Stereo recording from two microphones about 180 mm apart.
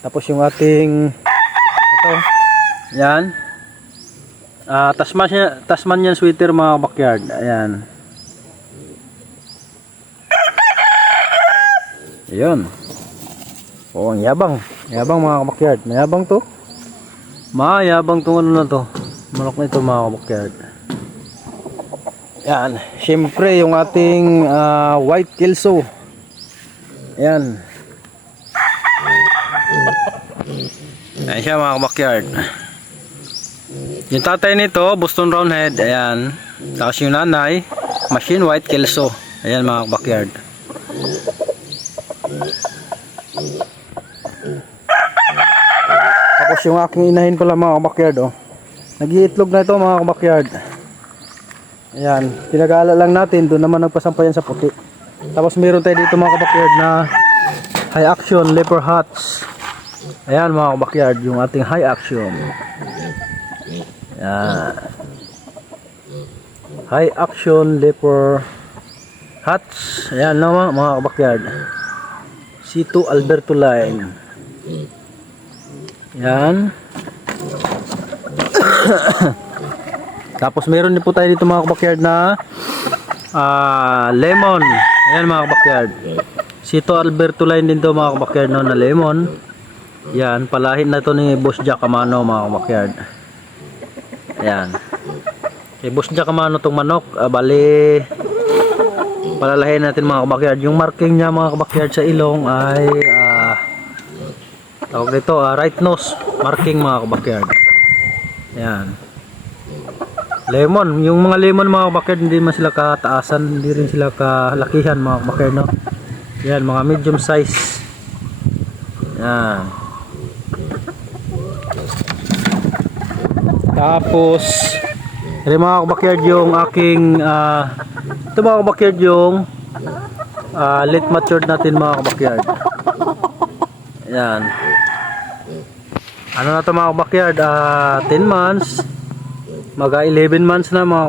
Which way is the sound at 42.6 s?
15° right (ahead or behind).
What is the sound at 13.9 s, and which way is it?
Speech, 20° right (ahead or behind).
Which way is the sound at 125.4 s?
20° right (ahead or behind).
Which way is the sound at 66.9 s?
10° right (ahead or behind).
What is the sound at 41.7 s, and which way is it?
Chicken, 40° right (ahead or behind).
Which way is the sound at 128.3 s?
15° right (ahead or behind).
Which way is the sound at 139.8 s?
10° right (ahead or behind).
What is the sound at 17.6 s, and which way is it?
Speech, 5° right (ahead or behind).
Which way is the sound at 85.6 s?
Centre (ahead or behind).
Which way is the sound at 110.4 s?
10° right (ahead or behind).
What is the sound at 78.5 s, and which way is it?
Cough, 15° right (ahead or behind).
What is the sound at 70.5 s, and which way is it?
Speech, centre (ahead or behind).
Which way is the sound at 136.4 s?
5° right (ahead or behind).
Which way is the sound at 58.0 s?
20° right (ahead or behind).